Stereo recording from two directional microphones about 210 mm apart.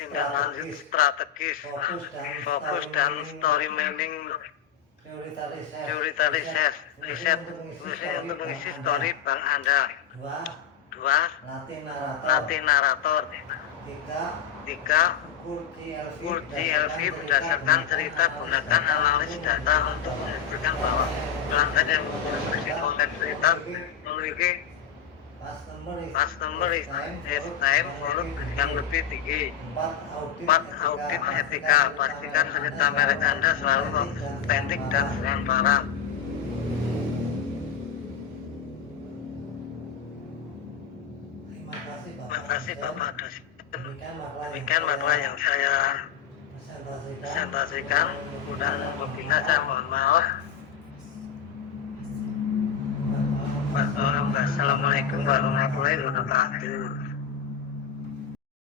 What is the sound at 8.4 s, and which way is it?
A man's voice, 40° left (ahead or behind).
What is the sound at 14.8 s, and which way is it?
A man's voice, 40° left (ahead or behind).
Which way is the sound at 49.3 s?
45° left (ahead or behind).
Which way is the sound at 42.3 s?
40° left (ahead or behind).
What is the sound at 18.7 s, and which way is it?
A man's voice, 45° left (ahead or behind).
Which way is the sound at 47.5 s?
45° left (ahead or behind).